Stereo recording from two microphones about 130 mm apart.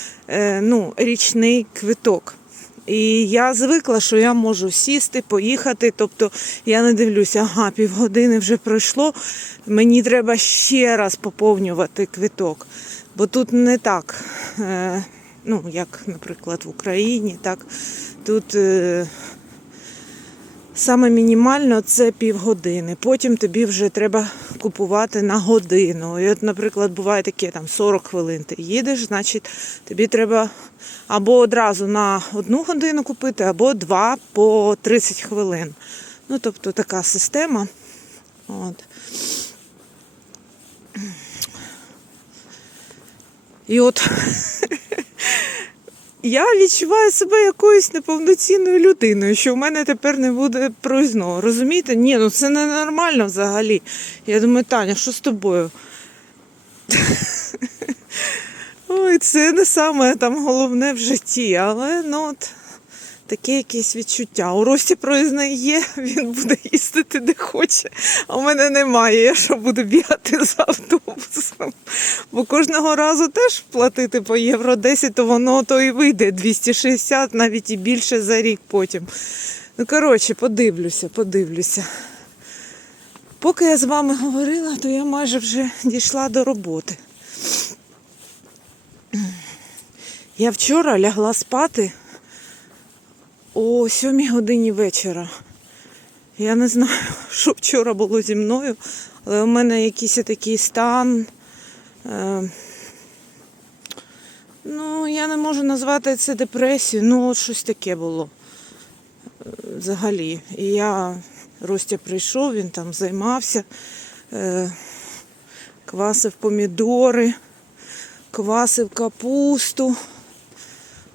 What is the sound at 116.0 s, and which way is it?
Speech, 20° left (ahead or behind).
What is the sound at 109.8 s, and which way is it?
Speech, 30° left (ahead or behind).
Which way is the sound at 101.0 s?
25° left (ahead or behind).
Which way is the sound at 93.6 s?
25° left (ahead or behind).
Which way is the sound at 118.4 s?
25° left (ahead or behind).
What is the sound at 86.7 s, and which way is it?
Sniff, 25° left (ahead or behind).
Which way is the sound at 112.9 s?
25° left (ahead or behind).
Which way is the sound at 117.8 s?
20° left (ahead or behind).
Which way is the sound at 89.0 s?
30° left (ahead or behind).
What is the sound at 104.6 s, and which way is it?
Speech, 30° left (ahead or behind).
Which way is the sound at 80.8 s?
40° left (ahead or behind).